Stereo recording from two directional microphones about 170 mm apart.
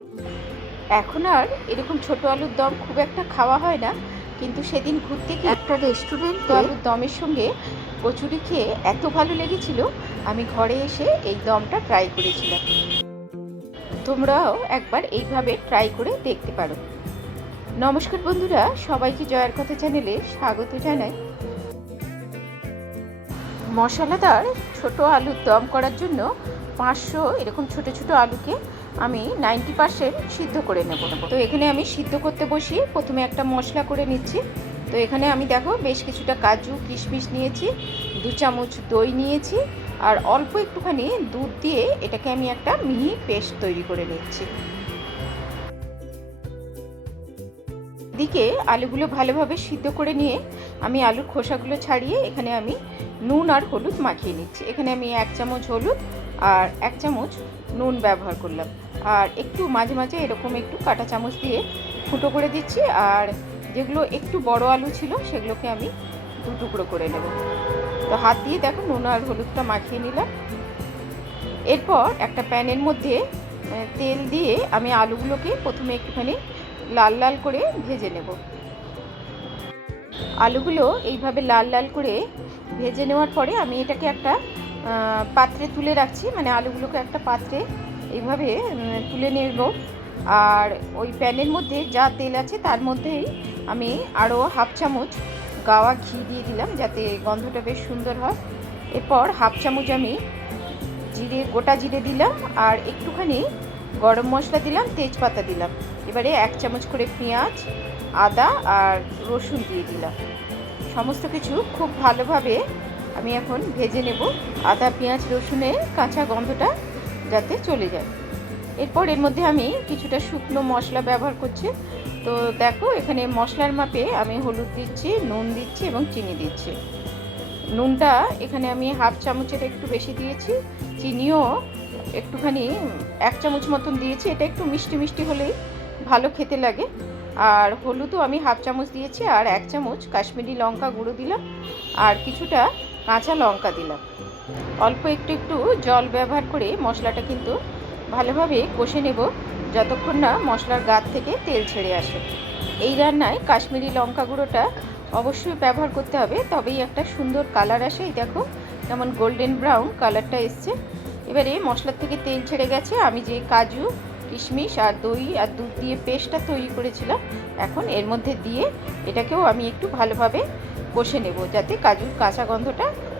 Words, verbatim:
এখন আর এরকম ছোট আলুর দম খুব একটা খাওয়া হয় না, কিন্তু সেদিন ঘুরতে গিয়ে একটা রেস্টুরেন্টে আলুর দমের সঙ্গে কচুরি খেয়ে এত ভালো লেগেছিল, আমি ঘরে এসে এই দমটা ট্রাই করেছিলাম। তোমরাও একবার এইভাবে ট্রাই করে দেখতে পারো। নমস্কার বন্ধুরা, সবাইকে জয়ার কথা চ্যানেলে স্বাগত জানাই। মশলাদার ছোট আলুর দম করার জন্য পাঁচশো এরকম ছোট ছোট আলুকে আমি নাইনটি পার্সেন্ট সিদ্ধ করে নেব। তো এখানে আমি সিদ্ধ করতে বসিয়ে প্রথমে একটা মশলা করে নিচ্ছি। তো এখানে আমি দেখো বেশ কিছুটা কাজু কিশমিশ নিয়েছি, দু চামচ দই নিয়েছি, আর অল্প একটুখানি দুধ দিয়ে এটাকে আমি একটা মিহি পেস্ট তৈরি করে নিচ্ছি। এদিকে আলুগুলো ভালোভাবে সিদ্ধ করে নিয়ে আমি আলুর খোসাগুলো ছাড়িয়ে এখানে আমি নুন আর হলুদ মাখিয়ে নিচ্ছি। এখানে আমি এক চামচ হলুদ আর এক চামচ নুন ব্যবহার করলাম, আর একটু মাঝে মাঝে এরকম একটু কাঁটা চামচ দিয়ে ফুটো করে দিচ্ছি। আর যেগুলো একটু বড় আলু ছিল সেগুলোকে আমি দু টুকরো করে নেব। তো হাত দিয়ে দেখো নুন আর হলুদটা মাখিয়ে নিলাম। এরপর একটা প্যানের মধ্যে তেল দিয়ে আমি আলুগুলোকে প্রথমে একটুখানি লাল লাল করে ভেজে নেব। আলুগুলো এইভাবে লাল লাল করে ভেজে নেওয়ার পরে আমি এটাকে একটা পাত্রে তুলে রাখছি, মানে আলুগুলোকে একটা পাত্রে এইভাবে তুলে নেব। আর ওই প্যানের মধ্যে যা তেল আছে তার মধ্যেই আমি আরও হাফ চামচ গাওয়া ঘি দিয়ে দিলাম, যাতে গন্ধটা বেশ সুন্দর হয়। এরপর হাফ চামচ আমি জিরে গোটা জিরে দিলাম, আর একটুখানি গরম মশলা দিলাম, তেজপাতা দিলাম। এবারে এক চামচ করে পেঁয়াজ, আদা আর রসুন দিয়ে দিলাম। সমস্ত কিছু খুব ভালোভাবে আমি এখন ভেজে নেব, আদা পেঁয়াজ রসুনের কাঁচা গন্ধটা যাতে চলে যায়। এরপর এর মধ্যে আমি কিছুটা শুকনো মশলা ব্যবহার করছি। তো দেখো এখানে মশলার মাপে আমি হলুদ দিচ্ছি, নুন দিচ্ছি এবং চিনি দিচ্ছি। নুনটা এখানে আমি হাফ চামচের একটু বেশি দিয়েছি, চিনিও একটুখানি এক চামচ মতন দিয়েছি। এটা একটু মিষ্টি মিষ্টি হলেই ভালো খেতে লাগে। আর হলুদও আমি হাফ চামচ দিয়েছি, আর এক চামচ কাশ্মীরি লঙ্কা গুঁড়ো দিলাম, আর কিছুটা কাঁচা লঙ্কা দিলাম। অল্প একটু একটু জল ব্যবহার করে মশলাটা কিন্তু ভালোভাবে কষে নেব, যতক্ষণ না মশলার গাত থেকে তেল ছেড়ে আসে। এই রান্নায় কাশ্মীরি লঙ্কা গুঁড়োটা অবশ্যই ব্যবহার করতে হবে, তবেই একটা সুন্দর কালার আসে। এই দেখো যেমন গোল্ডেন ব্রাউন কালারটা এসছে। এবারে মশলার থেকে তেল ছেড়ে গেছে, আমি যে কাজু কিশমিশ আর দই আর দুধ দিয়ে পেস্টটা তৈরি করেছিলাম এখন এর মধ্যে দিয়ে এটাকেও আমি একটু ভালোভাবে কষে নেব, যাতে কাজুর কাঁচা গন্ধটা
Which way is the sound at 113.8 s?
15° right (ahead or behind).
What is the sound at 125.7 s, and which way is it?
Speech, 10° right (ahead or behind).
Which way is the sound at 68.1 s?
15° right (ahead or behind).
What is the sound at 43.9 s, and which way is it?
Speech, 15° right (ahead or behind).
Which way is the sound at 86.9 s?
15° right (ahead or behind).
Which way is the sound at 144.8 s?
10° right (ahead or behind).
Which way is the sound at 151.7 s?
15° right (ahead or behind).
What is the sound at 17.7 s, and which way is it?
A woman's voice, 15° right (ahead or behind).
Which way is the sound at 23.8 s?
15° right (ahead or behind).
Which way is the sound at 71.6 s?
10° right (ahead or behind).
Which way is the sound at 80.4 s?
15° right (ahead or behind).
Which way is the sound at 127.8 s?
10° right (ahead or behind).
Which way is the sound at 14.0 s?
15° right (ahead or behind).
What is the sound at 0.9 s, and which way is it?
A woman's voice, 15° right (ahead or behind).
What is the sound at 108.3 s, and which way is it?
Speech, 15° right (ahead or behind).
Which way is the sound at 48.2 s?
15° right (ahead or behind).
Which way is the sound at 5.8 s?
45° right (ahead or behind).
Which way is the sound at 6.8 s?
15° right (ahead or behind).